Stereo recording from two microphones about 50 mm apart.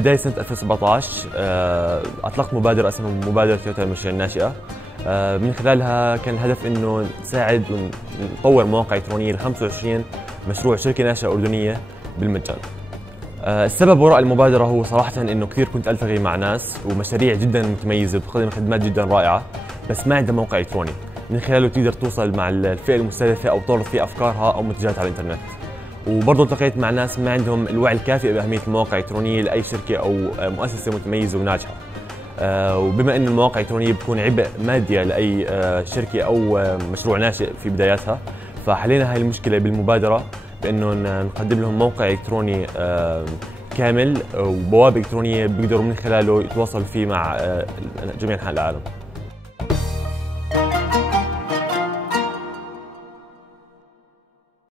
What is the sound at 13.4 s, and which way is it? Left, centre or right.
Speech, right.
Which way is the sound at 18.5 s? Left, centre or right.
Right.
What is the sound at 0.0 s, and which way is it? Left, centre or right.
Speech, right.